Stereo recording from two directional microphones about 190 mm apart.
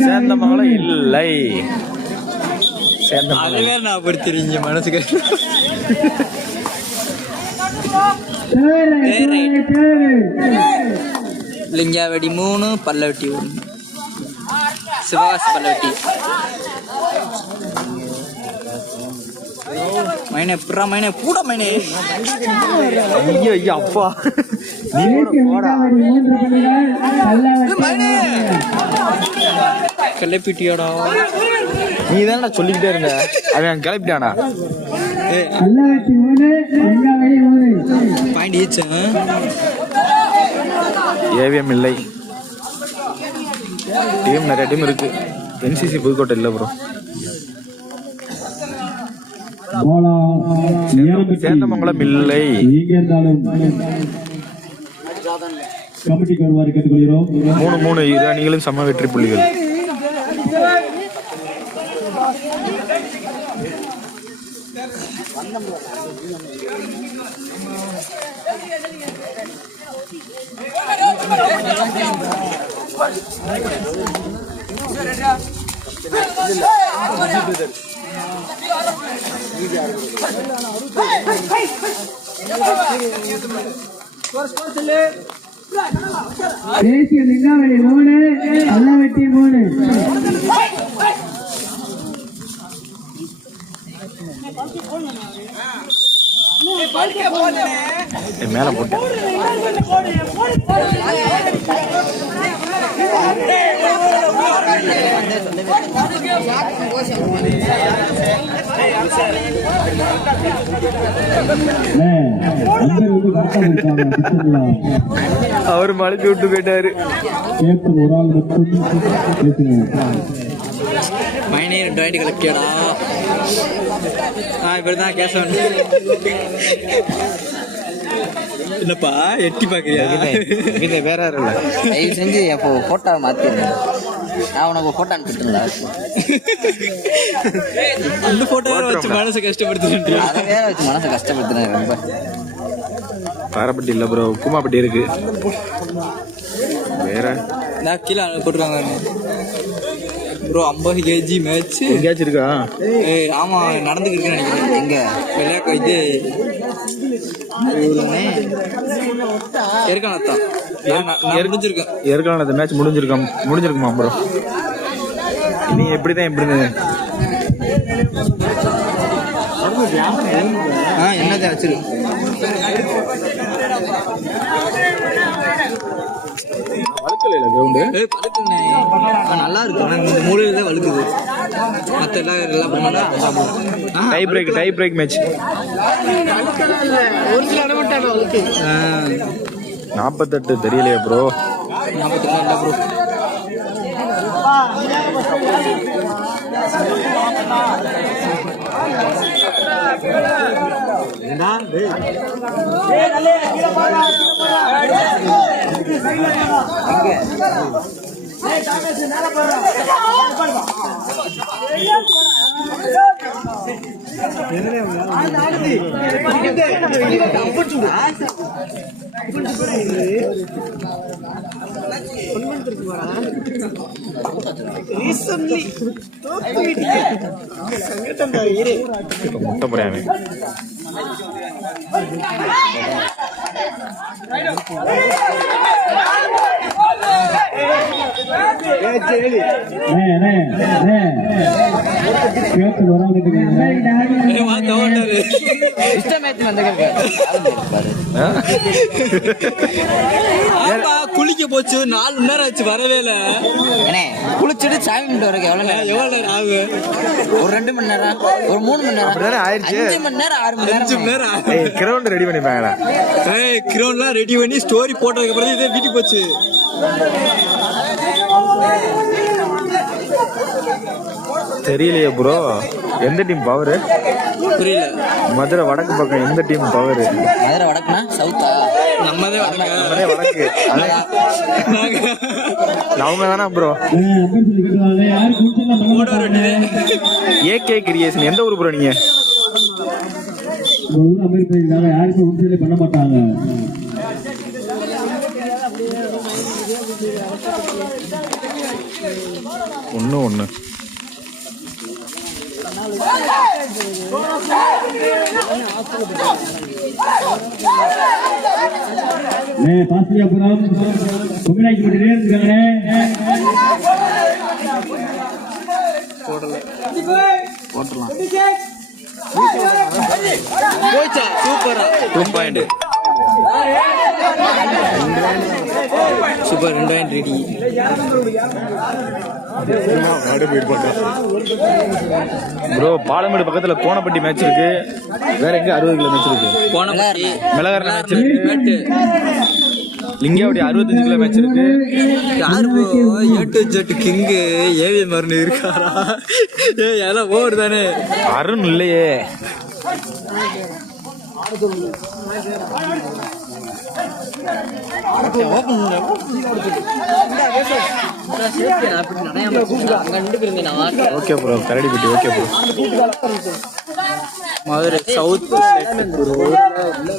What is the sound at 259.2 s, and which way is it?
Speech, 10° left (ahead or behind).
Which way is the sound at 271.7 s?
10° left (ahead or behind).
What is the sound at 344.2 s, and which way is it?
Speech, 20° left (ahead or behind).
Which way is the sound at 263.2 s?
50° left (ahead or behind).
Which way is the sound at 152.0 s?
15° left (ahead or behind).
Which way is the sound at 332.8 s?
5° right (ahead or behind).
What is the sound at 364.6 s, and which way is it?
Speech, 10° left (ahead or behind).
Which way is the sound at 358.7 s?
35° left (ahead or behind).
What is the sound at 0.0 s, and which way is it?
A man's voice, 10° left (ahead or behind).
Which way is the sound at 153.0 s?
40° left (ahead or behind).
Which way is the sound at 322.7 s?
Centre (ahead or behind).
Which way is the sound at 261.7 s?
15° left (ahead or behind).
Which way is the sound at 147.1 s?
5° left (ahead or behind).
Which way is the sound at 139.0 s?
40° left (ahead or behind).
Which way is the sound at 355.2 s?
50° left (ahead or behind).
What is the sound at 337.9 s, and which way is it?
Speech, 30° left (ahead or behind).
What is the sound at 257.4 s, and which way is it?
Speech, 55° left (ahead or behind).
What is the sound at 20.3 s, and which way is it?
A man's voice, 25° left (ahead or behind).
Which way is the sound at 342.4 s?
20° left (ahead or behind).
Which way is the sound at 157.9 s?
40° left (ahead or behind).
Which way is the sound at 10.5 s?
30° left (ahead or behind).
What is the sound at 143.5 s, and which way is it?
Speech, centre (ahead or behind).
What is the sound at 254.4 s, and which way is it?
A man's voice, 50° left (ahead or behind).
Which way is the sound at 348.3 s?
5° right (ahead or behind).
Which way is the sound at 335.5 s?
5° left (ahead or behind).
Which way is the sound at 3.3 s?
40° left (ahead or behind).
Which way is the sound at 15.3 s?
25° left (ahead or behind).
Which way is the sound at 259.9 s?
50° left (ahead or behind).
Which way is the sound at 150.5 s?
40° left (ahead or behind).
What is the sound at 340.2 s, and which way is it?
A man's voice, centre (ahead or behind).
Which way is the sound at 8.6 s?
35° left (ahead or behind).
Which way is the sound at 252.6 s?
45° left (ahead or behind).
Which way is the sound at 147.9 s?
35° left (ahead or behind).